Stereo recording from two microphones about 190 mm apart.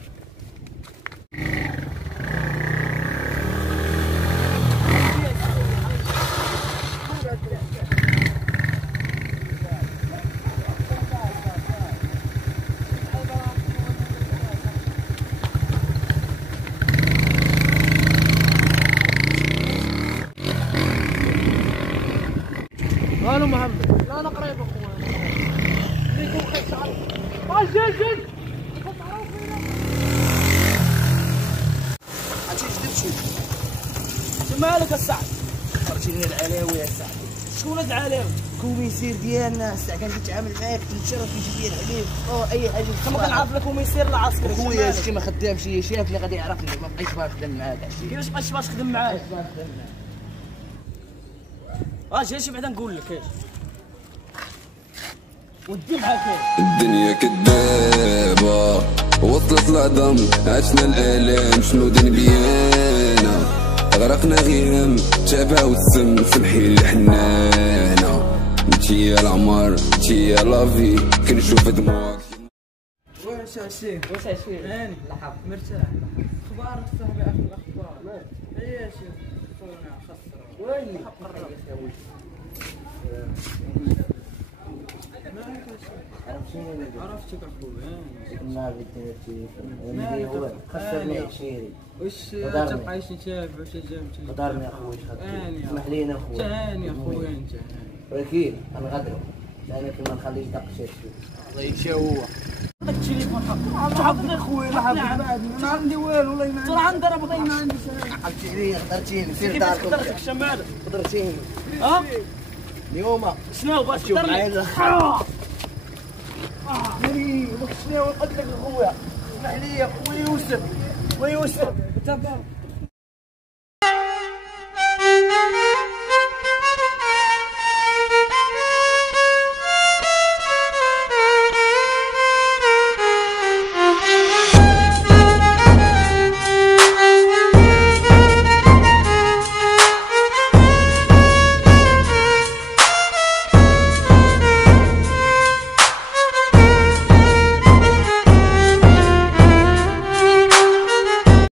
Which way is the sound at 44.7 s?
5° right (ahead or behind).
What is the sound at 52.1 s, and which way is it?
A man's voice, 10° right (ahead or behind).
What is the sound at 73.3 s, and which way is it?
Speech, centre (ahead or behind).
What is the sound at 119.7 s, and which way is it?
Speech, 20° right (ahead or behind).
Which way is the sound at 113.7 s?
10° right (ahead or behind).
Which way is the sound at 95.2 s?
Centre (ahead or behind).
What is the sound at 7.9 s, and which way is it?
Motorcycle, centre (ahead or behind).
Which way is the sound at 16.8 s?
20° right (ahead or behind).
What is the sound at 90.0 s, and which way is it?
Speech, centre (ahead or behind).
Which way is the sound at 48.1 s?
5° right (ahead or behind).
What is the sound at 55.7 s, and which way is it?
A man's voice, 5° right (ahead or behind).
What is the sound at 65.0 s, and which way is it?
Music, centre (ahead or behind).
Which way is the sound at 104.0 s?
10° right (ahead or behind).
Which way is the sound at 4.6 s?
Centre (ahead or behind).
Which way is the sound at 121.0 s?
5° right (ahead or behind).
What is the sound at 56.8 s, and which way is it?
Music, centre (ahead or behind).